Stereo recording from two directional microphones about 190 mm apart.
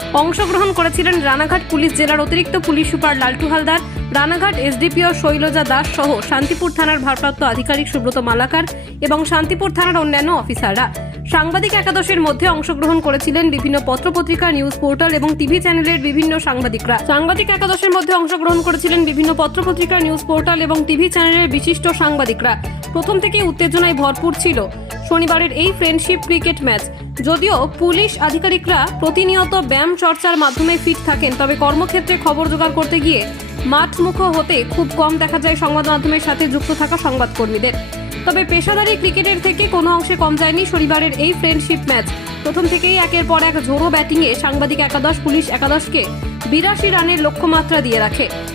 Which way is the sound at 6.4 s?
Centre (ahead or behind).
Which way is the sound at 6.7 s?
15° left (ahead or behind).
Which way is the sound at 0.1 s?
5° left (ahead or behind).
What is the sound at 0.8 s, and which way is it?
Speech, 15° left (ahead or behind).